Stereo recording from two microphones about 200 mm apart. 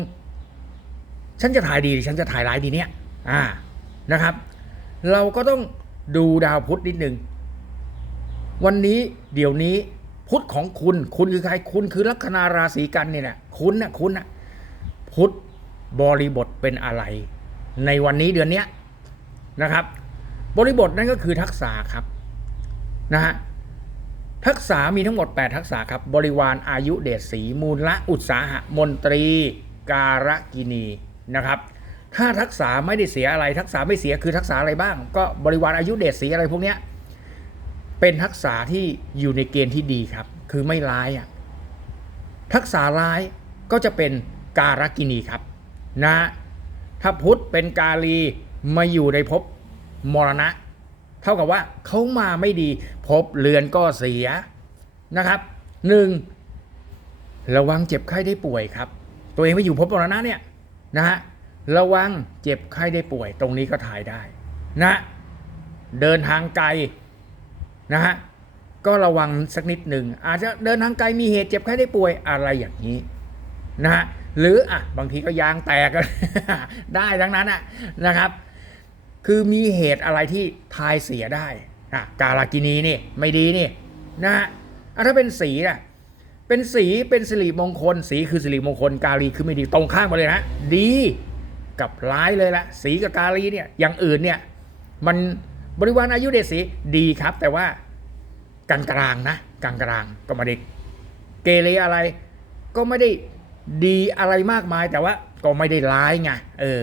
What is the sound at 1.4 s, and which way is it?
Speech, 15° right (ahead or behind).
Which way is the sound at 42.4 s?
15° right (ahead or behind).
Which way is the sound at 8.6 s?
15° right (ahead or behind).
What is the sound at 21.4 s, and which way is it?
Speech, 10° right (ahead or behind).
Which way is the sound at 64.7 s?
10° right (ahead or behind).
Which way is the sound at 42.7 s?
15° right (ahead or behind).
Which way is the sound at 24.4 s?
10° right (ahead or behind).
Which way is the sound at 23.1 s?
15° right (ahead or behind).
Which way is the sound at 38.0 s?
20° right (ahead or behind).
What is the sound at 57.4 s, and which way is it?
Speech, 15° right (ahead or behind).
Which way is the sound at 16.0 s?
10° right (ahead or behind).